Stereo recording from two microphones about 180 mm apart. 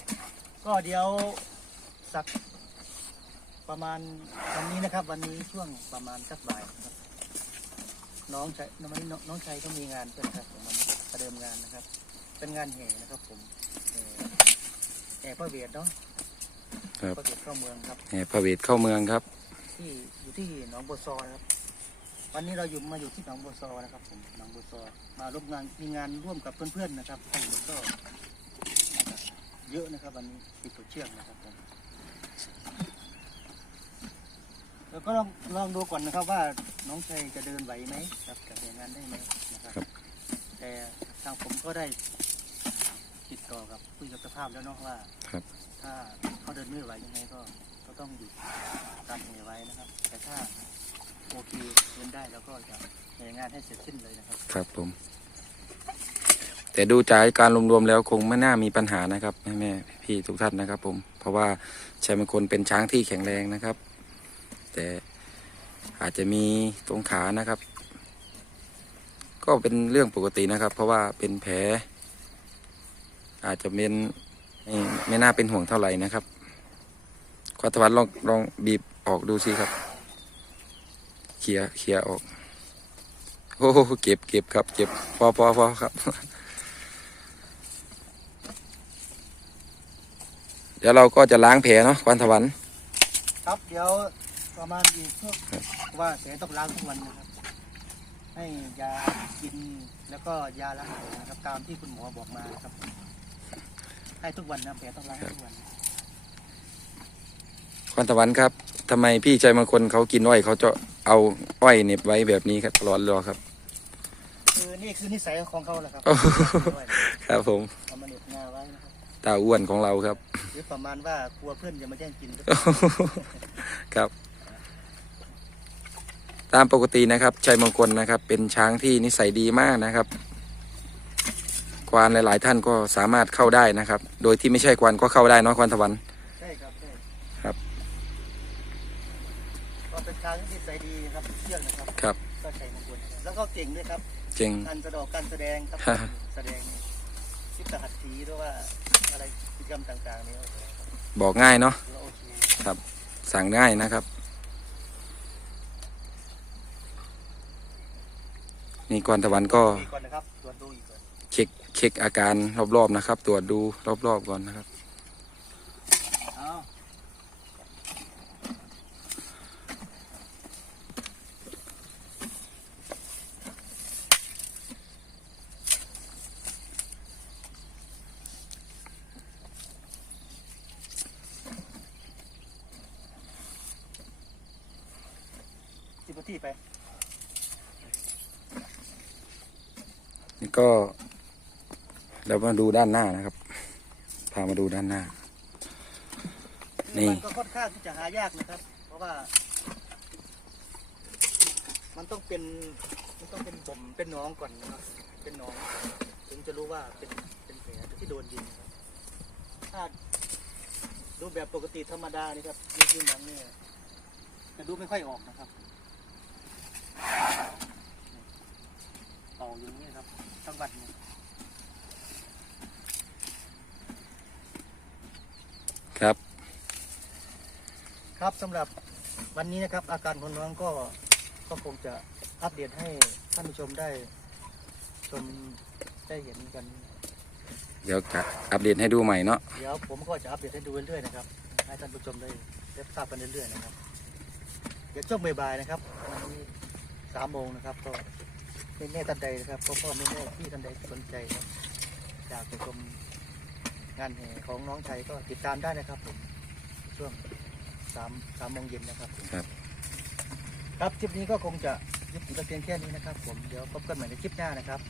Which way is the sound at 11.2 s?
20° right (ahead or behind).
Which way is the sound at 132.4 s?
Centre (ahead or behind).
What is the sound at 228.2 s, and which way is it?
Speech, 5° right (ahead or behind).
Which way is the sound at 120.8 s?
15° right (ahead or behind).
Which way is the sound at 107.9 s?
Centre (ahead or behind).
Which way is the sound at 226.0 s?
Centre (ahead or behind).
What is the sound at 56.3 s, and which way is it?
Speech, centre (ahead or behind).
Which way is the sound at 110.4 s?
Centre (ahead or behind).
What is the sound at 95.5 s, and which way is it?
Speech, centre (ahead or behind).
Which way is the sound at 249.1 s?
5° right (ahead or behind).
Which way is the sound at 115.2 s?
25° right (ahead or behind).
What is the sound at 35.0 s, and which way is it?
Speech, 5° right (ahead or behind).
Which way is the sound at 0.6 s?
Centre (ahead or behind).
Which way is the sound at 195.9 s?
Centre (ahead or behind).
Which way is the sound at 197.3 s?
Centre (ahead or behind).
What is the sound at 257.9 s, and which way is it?
Speech, 5° right (ahead or behind).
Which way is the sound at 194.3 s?
10° left (ahead or behind).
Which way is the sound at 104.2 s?
5° right (ahead or behind).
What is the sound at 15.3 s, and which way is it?
Speech, 5° right (ahead or behind).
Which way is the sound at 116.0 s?
Centre (ahead or behind).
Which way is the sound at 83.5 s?
Centre (ahead or behind).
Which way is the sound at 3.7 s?
5° right (ahead or behind).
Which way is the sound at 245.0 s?
Centre (ahead or behind).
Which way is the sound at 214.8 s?
Centre (ahead or behind).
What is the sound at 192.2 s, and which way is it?
A man's voice, 10° left (ahead or behind).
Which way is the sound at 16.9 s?
Centre (ahead or behind).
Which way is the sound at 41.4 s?
5° right (ahead or behind).